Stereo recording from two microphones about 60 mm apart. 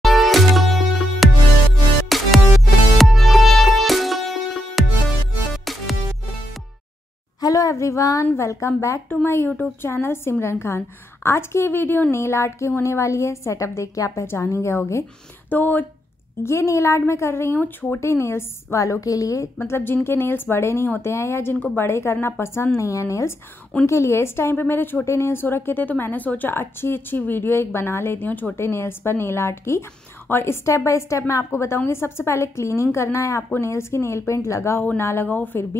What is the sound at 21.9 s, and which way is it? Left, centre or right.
A woman's voice, left.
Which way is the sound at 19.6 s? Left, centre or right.
Left.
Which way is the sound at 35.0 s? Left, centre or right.
Left.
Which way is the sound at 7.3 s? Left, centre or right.
Left.